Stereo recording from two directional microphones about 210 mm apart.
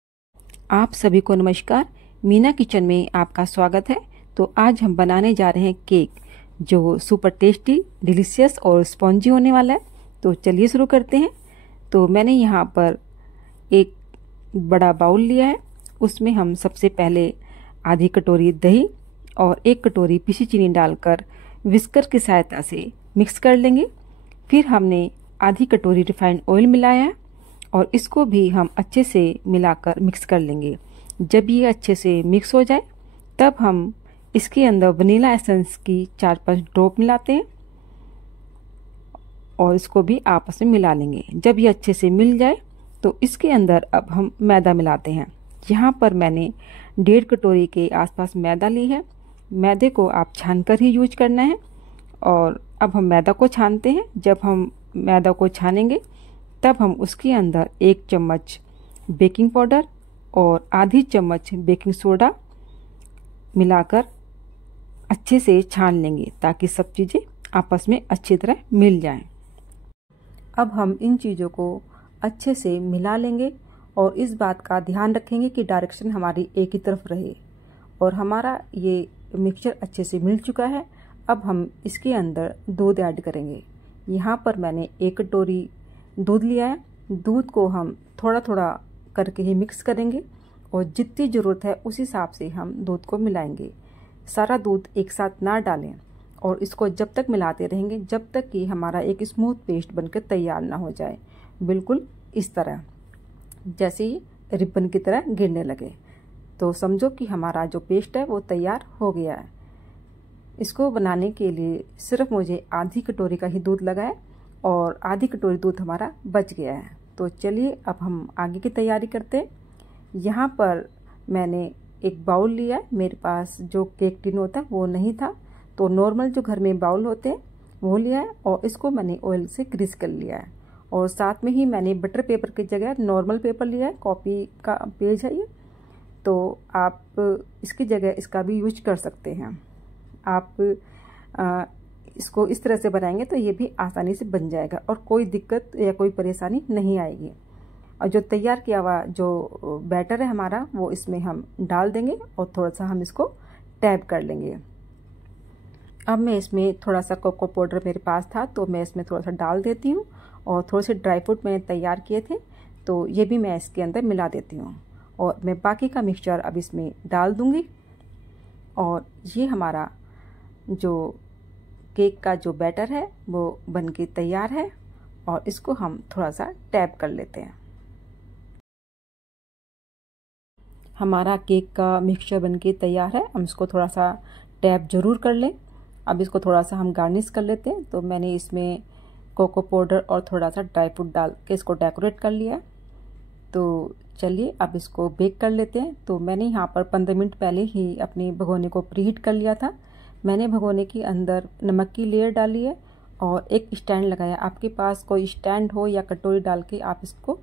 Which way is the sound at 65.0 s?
45° right (ahead or behind).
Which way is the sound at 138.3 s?
10° right (ahead or behind).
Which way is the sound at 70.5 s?
10° right (ahead or behind).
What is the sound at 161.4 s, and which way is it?
A woman's voice, 10° right (ahead or behind).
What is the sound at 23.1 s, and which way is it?
A woman's voice, 45° right (ahead or behind).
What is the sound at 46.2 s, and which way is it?
A woman's voice, 45° right (ahead or behind).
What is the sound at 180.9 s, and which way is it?
A woman's voice, 25° right (ahead or behind).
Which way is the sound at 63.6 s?
45° right (ahead or behind).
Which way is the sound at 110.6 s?
5° right (ahead or behind).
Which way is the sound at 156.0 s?
10° right (ahead or behind).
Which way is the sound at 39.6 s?
45° right (ahead or behind).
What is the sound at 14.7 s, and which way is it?
Speech, 40° right (ahead or behind).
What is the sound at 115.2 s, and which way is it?
A woman's voice, 5° right (ahead or behind).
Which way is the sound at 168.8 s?
5° right (ahead or behind).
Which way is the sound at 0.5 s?
40° right (ahead or behind).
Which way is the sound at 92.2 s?
5° right (ahead or behind).